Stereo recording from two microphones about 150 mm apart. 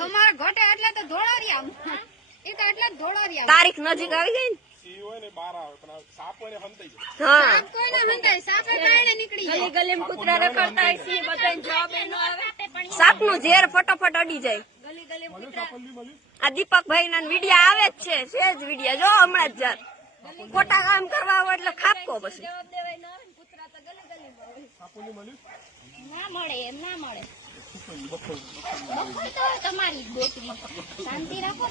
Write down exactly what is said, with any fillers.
તમાર ઘટે એટલે તો ધોળારિયા એ તો એટલે ધોળારિયા તારીખ નજીક આવી ગઈ ને ઈ હોય ને બાર આવે પણ સાપ હોય ને હંતાઈ જાય હા સાપ કોઈને હંતાઈ સાપે કાઢે નીકળી જાય ગલી ગલીમાં કૂતરા રખડતા હોય છે બધાને જવાબ ન આવે સાપનું ઝેર ફટાફટ અડી જાય ગલી ગલીમાં કૂતરા આ દીપકભાઈ ના વિડિયો આવે જ છે સેજ વિડિયો જો હમણાં જ ખોટા કામ કરવા હોય એટલે ખાપકો પછી જવાબ દેવાય ન આવે કૂતરા તો ગલી ગલીમાં આવે સાપોલી મળ્યું ના મળે એમ ના મળે બખોઈ તો તમારી ગોતરી શાંતિ રાખો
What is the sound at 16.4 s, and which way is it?
A woman's voice, 10° left (ahead or behind).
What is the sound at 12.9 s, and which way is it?
A woman's voice, centre (ahead or behind).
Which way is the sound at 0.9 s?
55° left (ahead or behind).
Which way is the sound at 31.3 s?
60° left (ahead or behind).